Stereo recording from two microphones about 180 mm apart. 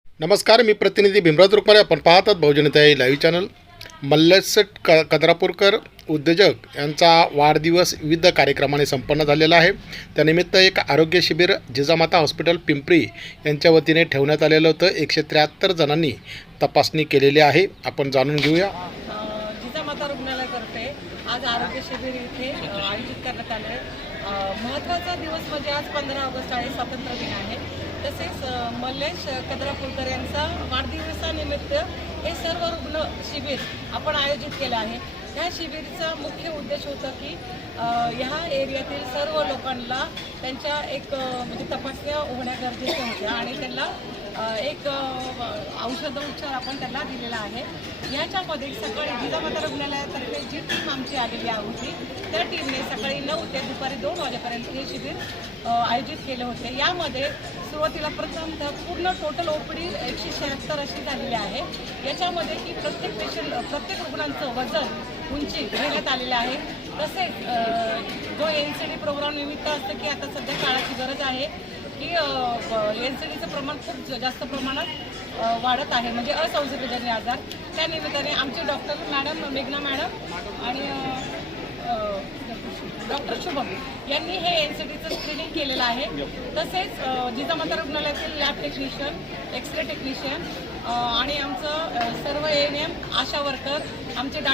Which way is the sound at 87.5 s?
30° right (ahead or behind).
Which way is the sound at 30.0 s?
35° right (ahead or behind).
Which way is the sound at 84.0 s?
30° right (ahead or behind).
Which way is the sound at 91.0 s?
30° right (ahead or behind).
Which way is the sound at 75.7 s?
30° right (ahead or behind).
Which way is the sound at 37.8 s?
30° right (ahead or behind).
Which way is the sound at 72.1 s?
35° right (ahead or behind).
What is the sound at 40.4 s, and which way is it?
Speech, 30° right (ahead or behind).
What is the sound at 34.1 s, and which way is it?
Music, 30° right (ahead or behind).